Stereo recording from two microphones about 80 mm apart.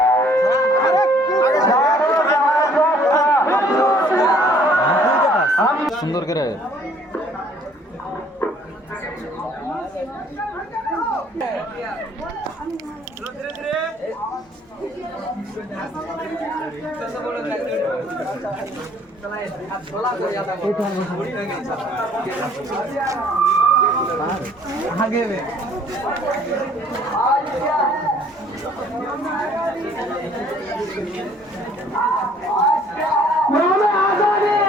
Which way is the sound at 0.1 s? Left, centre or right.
Left.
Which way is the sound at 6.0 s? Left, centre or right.
Left.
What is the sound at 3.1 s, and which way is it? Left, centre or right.
Chatter, left.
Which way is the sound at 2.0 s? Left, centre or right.
Left.